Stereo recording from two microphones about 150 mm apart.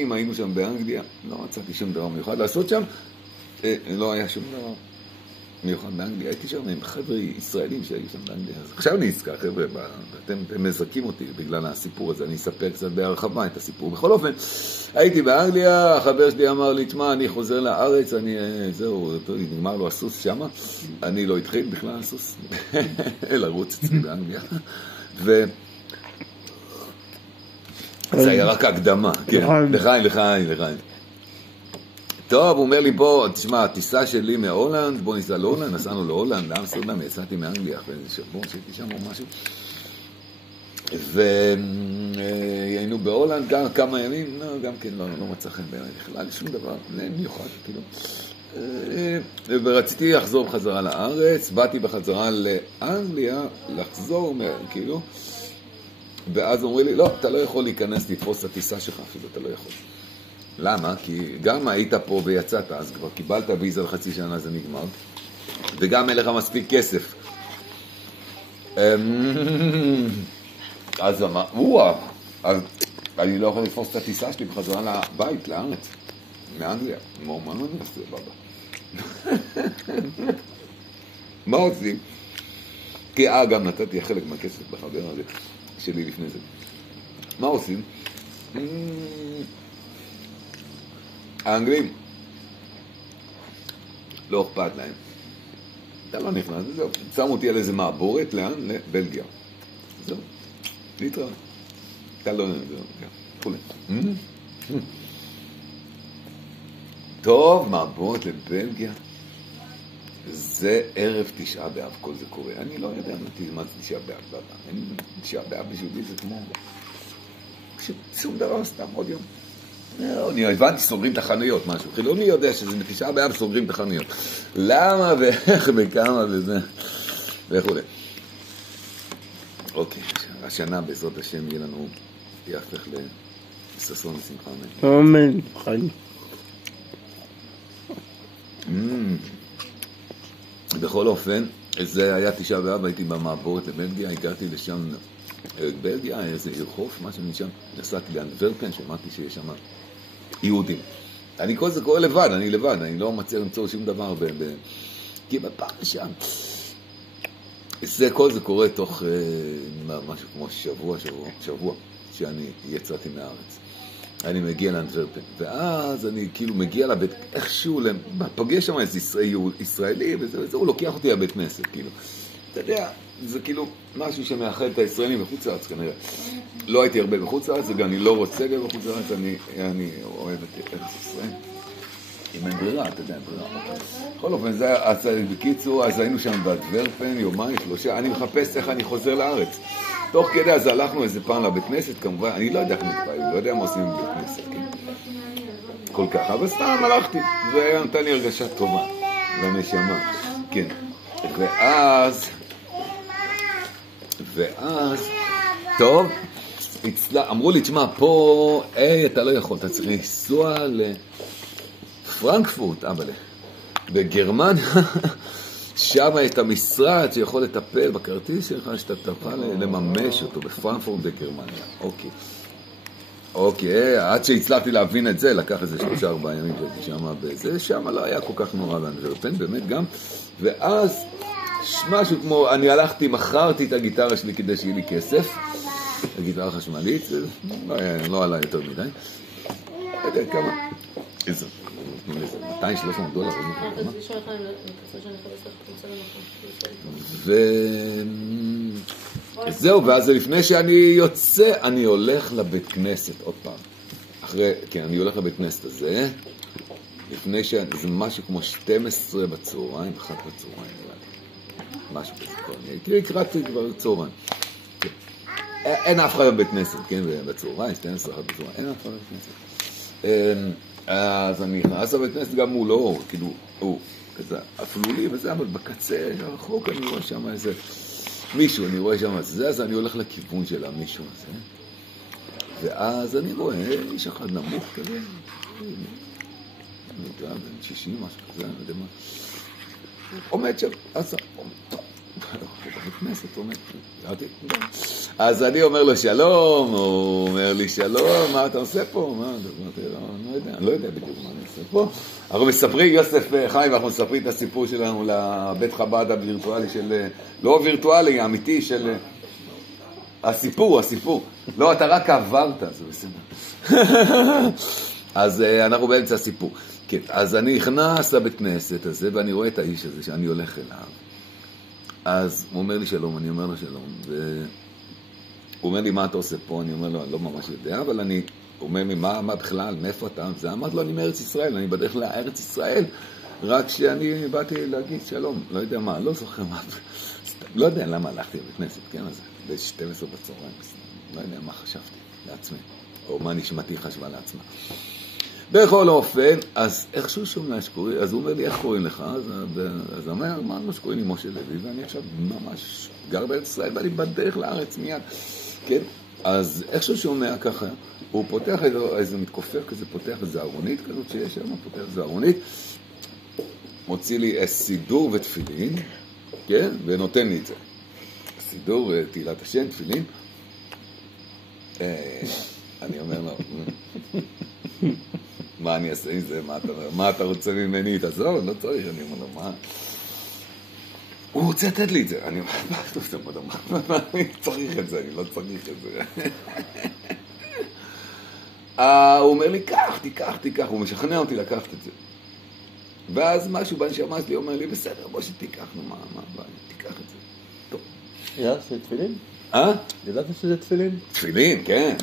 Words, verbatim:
אם היינו שם באנגליה, לא מצאתי שום דבר מיוחד לעשות שם, לא היה שום דבר מיוחד באנגליה. הייתי שם עם חבר'ה ישראלים שהיו שם באנגליה. עכשיו אני נזכר, חבר'ה, אתם, אתם מזרקים אותי בגלל הסיפור הזה, אני אספר קצת בהרחבה את הסיפור. בכל אופן, הייתי באנגליה, החבר שלי אמר לי, תשמע, אני חוזר לארץ, אני, זהו, נגמר לו הסוס שמה, אני לא התחיל בכלל הסוס, לרוץ אצלי באנגליה. ו... זה היה רק הקדמה, כן, לחיים, לחיים, לחיים. טוב, הוא אומר לי, בוא, תשמע, הטיסה שלי מהולנד, בוא ניסע להולנד, נסענו להולנד, לאמסטרדם, יצאתי מאנגליה אחרי איזה שבוע שהייתי שם או משהו. והיינו בהולנד גם כמה ימים, לא, גם כן לא, לא מצא חן בעיניי בכלל, שום דבר, זה מיוחד, כאילו. ורציתי לחזור בחזרה לארץ, באתי בחזרה לאנגליה, לחזור, כאילו, ואז אומרים לי, לא, אתה לא יכול להיכנס, לתפוס את הטיסה שלך, אפילו אתה לא יכול. למה? כי גם היית פה ויצאת, אז כבר קיבלת ויזה לחצי שנה, זה נגמר, וגם אין לך מספיק כסף. אז אמר, וואו, אז אני לא יכול לתפוס את הטיסה שלי בחזרה לבית, לארץ, מאנגליה. מה, מה אני עושה, בבא? מה עושים? כי אה, גם נתתי חלק מהכסף בחבר הזה שלי לפני זה. מה עושים? האנגלים לא אכפת להם. אתה לא נכנס, זהו. שמו אותי על איזה מעבורת, לאן? לבלגיה. זהו. להתראה. אתה לא... זהו. טוב, מעבורת לבלגיה. זה ערב תשעה באב, כל זה קורה. אני לא יודע מה זה תשעה באב. תשעה באב בשבילי זה כמו... שום דבר סתם עוד יום. אני הבנתי, סוגרים את החנויות, משהו. חילוני יודע שזה בתשעה באב סוגרים את החנויות. למה ואיך וכמה וזה וכו'. אוקיי, השנה בעזרת השם יהיה לנו, יהפך לששון ושמחה. אמן. חיים. בכל אופן, זה היה תשעה באב, הייתי במעבורת לבלגיה, הגעתי לשם, בלגיה, איזה עיר חוף, משהו משם, נסעתי לאנטוורפן, שמעתי שיש שם יהודים. אני כל זה קורא לבד, אני לבד, אני לא מצליח למצוא שום דבר, ב- ב- כי בפעם שם, זה, כל זה קורה תוך uh, משהו כמו שבוע, שבוע, שבוע, שאני יצאתי מהארץ. אני מגיע לאנטוורפן, ואז אני כאילו מגיע לבית, איכשהו, פגש שם איזה ישראל, ישראלי, וזה, וזה, הוא לוקח אותי לבית כנסת, כאילו. אתה יודע, זה כאילו משהו שמאחד את הישראלים בחוץ לארץ, כנראה. לא הייתי הרבה בחוץ לארץ, וגם אני לא רוצה גם בחוץ לארץ, אני, אני אוהב את ארץ ישראל. אם אין ברירה, אתה יודע, אין ברירה. בכל אופן, זה, אז בקיצור, אז היינו שם באנטוורפן, יומיים, שלושה, אני מחפש איך אני חוזר לארץ. תוך כדי, אז הלכנו איזה פעם לבית כנסת, כמובן, אני לא יודע איך מתפעל, לא יודע מה עושים בבית כנסת, כן? כל כך, אבל סתם הלכתי, זה נתן לי הרגשה טובה, לנשמה, כן. ואז, ואז, טוב, אמרו לי, תשמע, פה, היי, אתה לא יכול, אתה צריך לנסוע ל... פרנקפורט, אבל בגרמניה, שם את המשרד שיכול לטפל בכרטיס שלך, שאתה תוכל לממש אותו בפרנקפורט בגרמניה. אוקיי. אוקיי, עד שהצלחתי להבין את זה, לקח איזה שלושה ארבעה ימים שהייתי שם בזה, שם לא היה כל כך נורא באנטוורפן, באמת גם, ואז משהו כמו, אני הלכתי, מכרתי את הגיטרה שלי כדי שיהיה לי כסף, הגיטרה חשמלית, לא, לא עלה יותר מדי, רגע, כמה? איזה, מאתיים שלוש מאות דולר, וזהו, ואז לפני שאני יוצא, אני הולך לבית כנסת, עוד פעם, אחרי, כן, אני הולך לבית כנסת הזה, לפני ש... זה משהו כמו שתים עשרה בצהריים, אחת בצהריים, משהו כזה, תראי, קראתי כבר צהריים. אין אף אחד בבית כנסת, כן, בצהריים, שתים עשרה אחת בצהריים, אין אף אחד בבית כנסת. אז אני נכנס לבית כנסת, גם הוא לא, כאילו, הוא כזה אפלולי וזה, אבל בקצה, הרחוק, אני רואה שם איזה מישהו, אני רואה שם זה, אז אני הולך לכיוון של המישהו הזה, ואז אני רואה איש אחד נמוך כזה, אני יודע, בן שישים, משהו כזה, אני יודע מה, עומד שם, אז בבית כנסת עומד, אז אני אומר לו שלום, הוא אומר לי שלום, מה אתה עושה פה? מה, אני לא יודע, אני לא יודע בדיוק מה אני עושה פה. אנחנו מספרים, יוסף חיים, אנחנו מספרים את הסיפור שלנו לבית חב"ד הווירטואלי של, לא וירטואלי, האמיתי של, הסיפור, הסיפור. לא, אתה רק עברת, זה בסדר. אז אנחנו באמצע הסיפור. כן, אז אני נכנס לבית כנסת הזה, ואני רואה את האיש הזה שאני הולך אליו. אז הוא אומר לי שלום, אני אומר לו שלום, והוא אומר לי מה אתה עושה פה, אני אומר לו, אני לא ממש יודע, אבל אני, הוא אומר לי מה, מה בכלל, מאיפה אתה, זה אמרת לו, אני מארץ ישראל, אני בדרך לארץ ישראל, רק שאני באתי להגיד שלום, לא יודע מה, לא זוכר מה, לא יודע למה הלכתי לבית כנסת, כן, אז ב-שתים עשרה בצהריים, לא יודע מה חשבתי לעצמי, או מה נשמתי חשבה לעצמה. בכל אופן, אז איכשהו שומע שקורי, אז הוא אומר לי, איך קוראים לך? אז, אז אומר, מה מה שקוראים לי משה לוי, ואני עכשיו ממש גר בארץ ישראל, ואני בדרך לארץ מיד, כן? אז איכשהו שומע ככה, הוא פותח איזה מתכופף כזה, פותח איזה ארונית כזאת שיש שם, פותח איזה ארונית, מוציא לי סידור ותפילין, כן? ונותן לי את זה. סידור, תהילת השם, תפילין. אני אומר לו, מה אני אעשה עם זה? מה אתה, מה אתה רוצה ממני? תעזוב, לא צריך. אני אומר לו, מה? הוא רוצה לתת לי את זה. אני אומר, מה אני צריך את זה? אני לא צריך את זה. הוא אומר לי, קח, תיקח, תיקח. הוא משכנע אותי לקחת את זה. ואז משהו בנשמה שלי אומר לי, בסדר, בוא שתיקח. נו, מה, מה, תיקח את זה. טוב. ידעת שזה תפילין? אה? ידעת שזה תפילין? תפילין, כן.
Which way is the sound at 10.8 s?
20° left (ahead or behind).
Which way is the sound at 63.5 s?
30° left (ahead or behind).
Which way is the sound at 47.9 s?
25° left (ahead or behind).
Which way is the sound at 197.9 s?
30° left (ahead or behind).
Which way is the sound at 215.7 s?
35° left (ahead or behind).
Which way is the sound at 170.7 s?
30° left (ahead or behind).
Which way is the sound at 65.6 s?
30° left (ahead or behind).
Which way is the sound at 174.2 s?
30° left (ahead or behind).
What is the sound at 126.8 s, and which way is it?
Mechanisms, 30° left (ahead or behind).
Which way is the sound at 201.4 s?
30° left (ahead or behind).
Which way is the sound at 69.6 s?
25° left (ahead or behind).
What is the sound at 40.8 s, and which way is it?
Speech, 35° left (ahead or behind).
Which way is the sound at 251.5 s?
35° left (ahead or behind).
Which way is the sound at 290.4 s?
30° left (ahead or behind).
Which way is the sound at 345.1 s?
35° left (ahead or behind).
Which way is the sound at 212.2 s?
25° left (ahead or behind).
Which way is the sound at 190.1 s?
30° left (ahead or behind).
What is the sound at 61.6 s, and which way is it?
Speech, 30° left (ahead or behind).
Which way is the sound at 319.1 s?
35° left (ahead or behind).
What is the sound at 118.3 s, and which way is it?
Speech, 30° left (ahead or behind).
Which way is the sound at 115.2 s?
30° left (ahead or behind).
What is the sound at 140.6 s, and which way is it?
Speech, 25° left (ahead or behind).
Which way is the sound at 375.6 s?
30° left (ahead or behind).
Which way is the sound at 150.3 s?
30° left (ahead or behind).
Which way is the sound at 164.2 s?
35° left (ahead or behind).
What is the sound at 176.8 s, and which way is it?
Speech, 30° left (ahead or behind).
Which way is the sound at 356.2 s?
40° left (ahead or behind).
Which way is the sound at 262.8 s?
35° left (ahead or behind).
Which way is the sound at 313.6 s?
30° left (ahead or behind).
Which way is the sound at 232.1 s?
30° left (ahead or behind).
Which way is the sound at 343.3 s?
35° left (ahead or behind).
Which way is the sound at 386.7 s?
30° left (ahead or behind).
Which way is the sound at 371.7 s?
30° left (ahead or behind).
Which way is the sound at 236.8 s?
30° left (ahead or behind).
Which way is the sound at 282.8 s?
35° left (ahead or behind).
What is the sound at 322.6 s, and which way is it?
Speech, 30° left (ahead or behind).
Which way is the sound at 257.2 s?
35° left (ahead or behind).